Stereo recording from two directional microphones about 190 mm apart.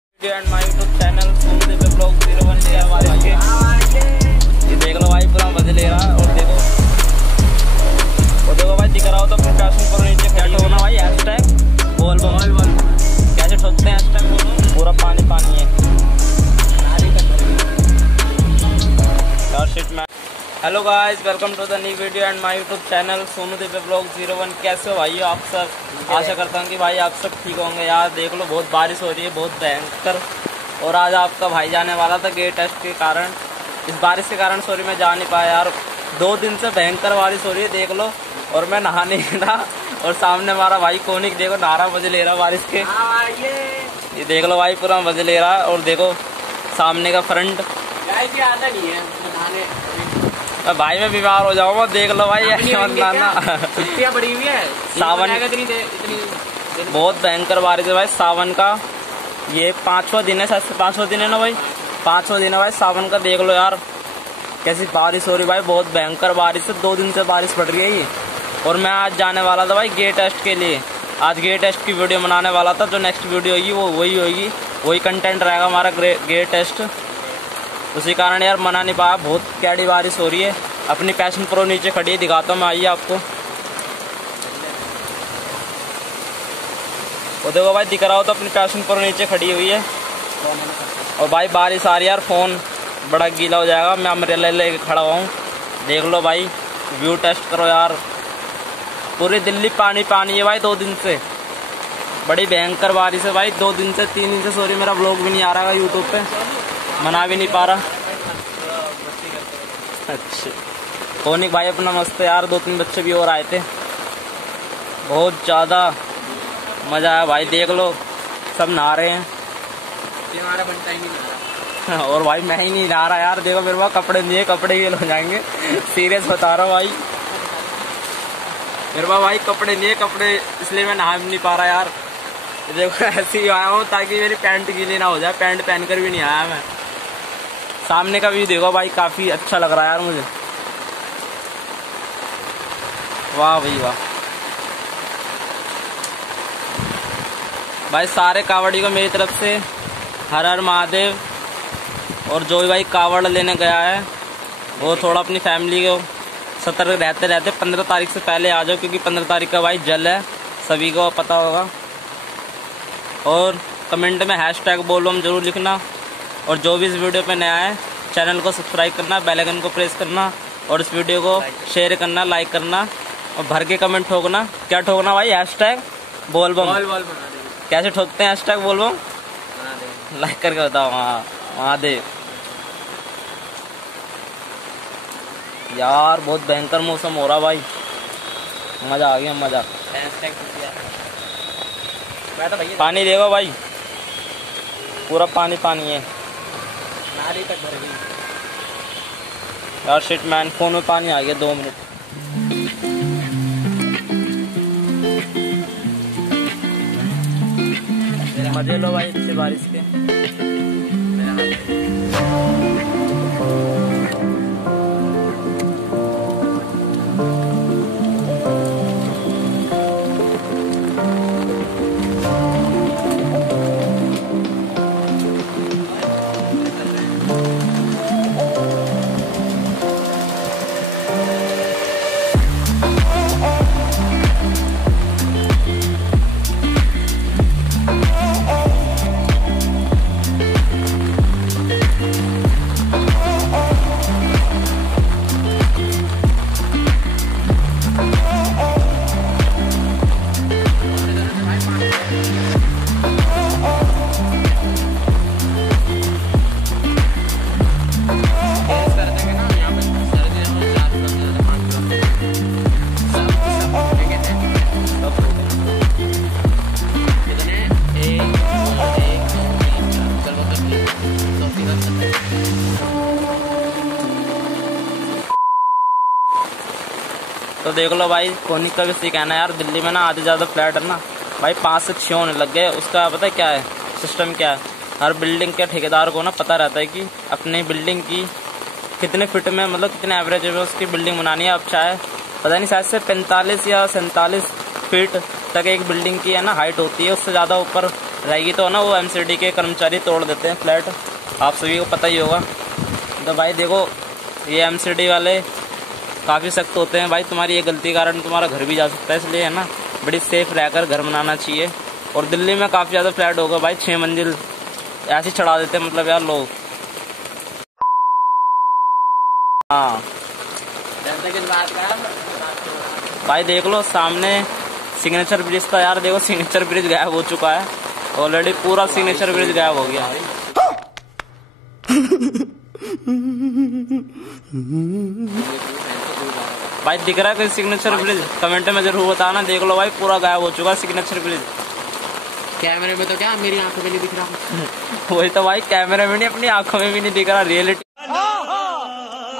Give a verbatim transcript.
And my YouTube channel Sonu पे blog zero one से हमारे के ये देख लो भाई पूरा मजे ले रहा है। और देखो और देखो भाई दिख रहा हो तो अपने पैशन पर नीचे क्या ठोकना भाई हैशटैग बॉल बॉल बॉल कैसे ठोकते हैं इस टाइम बोलो पूरा पानी पानी है यार shit man. Hello guys welcome to the new video and my YouTube channel Sonu पे ब्लॉग जीरो वन। कैसे हो भाई आप सब? आशा करता हूँ कि भाई आप सब ठीक होंगे। यार देख लो बहुत बारिश हो रही है बहुत भयंकर। और आज आपका भाई जाने वाला था गेट टेस्ट के कारण, इस बारिश के कारण सॉरी मैं जा नहीं पाया यार। दो दिन से भयंकर बारिश हो रही है देख लो। और मैं नहाने गया और सामने हमारा भाई कोनिक देखो नारा मजे ले रहा बारिश के। ये देख लो भाई पूरा मजे ले रहा है। और देखो सामने का फ्रंट आता नहीं है नहाने। भाई मैं बीमार हो जाऊंगा देख लो भाई ऐसे मत नहाना। छुट्टियां पड़ी हुई है सावन इतनी इतनी बहुत भयंकर बारिश है भाई। सावन का ये पांचवा दिन है शायद से पांचवा दिन है ना भाई पांचवा दिन है भाई सावन का। देख लो यार कैसी बारिश हो रही भाई बहुत भयंकर बारिश है। दो दिन से बारिश पड़ रही है ये। और मैं आज जाने वाला था भाई गेट टेस्ट के लिए। आज गेट टेस्ट की वीडियो बनाने वाला था। जो नेक्स्ट वीडियो होगी वो वही होगी वही कंटेंट रहेगा हमारा गेट टेस्ट। उसी कारण यार मना नहीं पाया। बहुत कैडी बारिश हो रही है। अपनी पैशन प्रो नीचे खड़ी है दिखाता हूँ मैं आइए आपको। वो देखो भाई दिख रहा हो तो अपनी पैशन प्रो नीचे खड़ी हुई है। और भाई बारिश आ रही है यार फ़ोन बड़ा गीला हो जाएगा। मैं अम्ब्रेला लेके खड़ा हुआ हूँ देख लो भाई। व्यू टेस्ट करो यार पूरी दिल्ली पानी पानी है भाई दो दिन से। बड़ी भयंकर बारिश है भाई दो दिन से तीन दिन से सॉरी मेरा व्लॉग भी नहीं आ रहा है यूट्यूब पे, मना भी नहीं पा रहा। अच्छा कोनिक भाई अपना मस्त यार दो तीन बच्चे भी और आए थे। बहुत ज़्यादा मज़ा आया भाई देख लो सब नहा रहे हैं। हमारा बनता ही नहीं नहा रहा। और भाई मैं ही नहीं नहा रहा यार। देखो मेरे पास कपड़े नहीं है कपड़े गीले हो जाएंगे। सीरियस बता रहा हूँ भाई मेरे पास भाई कपड़े नहीं है कपड़े इसलिए मैं नहा भी नहीं पा रहा यार। देखो ऐसे ही आया हूँ ताकि मेरी पैंट गीली ना हो जाए। पैंट पहनकर भी नहीं आया मैं। सामने का व्यू देखो भाई काफी अच्छा लग रहा है यार मुझे। वाह भाई वाह भाई सारे कावड़ी को मेरी तरफ से हर हर महादेव। और जो भी भाई कावड़ लेने गया है वो थोड़ा अपनी फैमिली को सतर्क रहते रहते पंद्रह तारीख से पहले आ जाओ क्योंकि पंद्रह तारीख का भाई जल है सभी को पता होगा। और कमेंट में हैशटैग बोलो हम जरूर लिखना। और जो भी इस वीडियो पे नया है चैनल को सब्सक्राइब करना बेल आइकन को प्रेस करना और इस वीडियो को शेयर करना लाइक करना और भर के कमेंट ठोकना। क्या ठोकना भाई हैशटैग बोल बम। कैसे ठोकते हैं हैशटैग बोल बम लाइक करके बताओ। हाँ महादेव। यार बहुत भयंकर मौसम हो रहा भाई, मजा आ गया मजा। पानी देगा भाई, पूरा पानी पानी है, नाली तक भर गई यार। शिट मैन, फोन में पानी आ गया। दो मिनट मजे लो भाई अच्छे बारिश के। तो देख लो भाई, कोनी का भी सिखाना है यार। दिल्ली में ना आधे ज़्यादा फ्लैट है ना भाई, पाँच से छः होने लग गए। उसका पता है क्या है सिस्टम, क्या है, हर बिल्डिंग के ठेकेदार को ना पता रहता है कि अपनी बिल्डिंग की कितने फिट में, मतलब कितने एवरेज में उसकी बिल्डिंग बनानी है। अब चाहे पता नहीं शायद से पैंतालीस या सैंतालीस फीट तक एक बिल्डिंग की है ना हाइट होती है, उससे ज़्यादा ऊपर रहेगी तो ना वो एमसीडी के कर्मचारी तोड़ देते हैं फ्लैट। आप सभी को पता ही होगा। तो भाई देखो, ये एमसीडी वाले काफ़ी सख्त होते हैं भाई। तुम्हारी ये गलती के कारण तुम्हारा घर भी जा सकता है, इसलिए है ना बड़ी सेफ रहकर घर बनाना चाहिए। और दिल्ली में काफ़ी ज़्यादा फ्लैट होगा भाई, छः मंजिल ऐसे चढ़ा देते हैं मतलब यार लोग। हाँ भाई देख लो सामने सिग्नेचर ब्रिज था यार। देखो सिग्नेचर ब्रिज गायब हो चुका है ऑलरेडी, पूरा सिग्नेचर ब्रिज गायब हो गया। भाई दिख रहा है कोई सिग्नेचर ब्रिज? कमेंट में जरूर बताना। देख लो भाई पूरा गायब हो चुका है सिग्नेचर ब्रिज। कैमरे में तो क्या मेरी आंखों में नहीं दिख रहा। वही तो भाई, कैमरे में नहीं अपनी आंखों में भी नहीं दिख रहा। रियलिटी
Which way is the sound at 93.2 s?
Centre (ahead or behind).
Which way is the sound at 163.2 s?
Centre (ahead or behind).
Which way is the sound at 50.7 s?
Centre (ahead or behind).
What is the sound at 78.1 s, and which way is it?
Speech, centre (ahead or behind).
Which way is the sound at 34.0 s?
5° right (ahead or behind).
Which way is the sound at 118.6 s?
15° left (ahead or behind).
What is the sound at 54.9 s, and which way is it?
Speech, 5° right (ahead or behind).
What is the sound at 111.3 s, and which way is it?
Speech, 15° left (ahead or behind).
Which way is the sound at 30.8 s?
5° left (ahead or behind).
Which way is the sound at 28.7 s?
Centre (ahead or behind).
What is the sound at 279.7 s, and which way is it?
Speech, 5° left (ahead or behind).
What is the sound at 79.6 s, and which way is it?
Speech, 15° left (ahead or behind).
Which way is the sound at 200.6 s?
15° left (ahead or behind).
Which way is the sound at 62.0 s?
15° left (ahead or behind).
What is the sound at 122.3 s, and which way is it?
Speech, 15° left (ahead or behind).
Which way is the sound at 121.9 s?
Centre (ahead or behind).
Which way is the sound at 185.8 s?
10° left (ahead or behind).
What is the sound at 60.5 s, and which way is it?
Speech, 5° right (ahead or behind).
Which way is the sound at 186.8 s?
5° right (ahead or behind).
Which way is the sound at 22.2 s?
5° left (ahead or behind).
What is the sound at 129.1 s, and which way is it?
Speech, 10° right (ahead or behind).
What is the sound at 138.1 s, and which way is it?
Speech, centre (ahead or behind).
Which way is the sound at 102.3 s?
5° left (ahead or behind).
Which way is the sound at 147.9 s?
Centre (ahead or behind).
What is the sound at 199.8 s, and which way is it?
Speech, centre (ahead or behind).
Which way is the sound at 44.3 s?
5° right (ahead or behind).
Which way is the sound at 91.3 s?
5° left (ahead or behind).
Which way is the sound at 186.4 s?
15° left (ahead or behind).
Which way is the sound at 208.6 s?
15° left (ahead or behind).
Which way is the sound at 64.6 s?
15° left (ahead or behind).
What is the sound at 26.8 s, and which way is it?
Speech, centre (ahead or behind).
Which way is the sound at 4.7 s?
Centre (ahead or behind).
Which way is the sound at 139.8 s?
15° left (ahead or behind).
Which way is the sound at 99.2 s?
10° left (ahead or behind).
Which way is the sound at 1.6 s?
Centre (ahead or behind).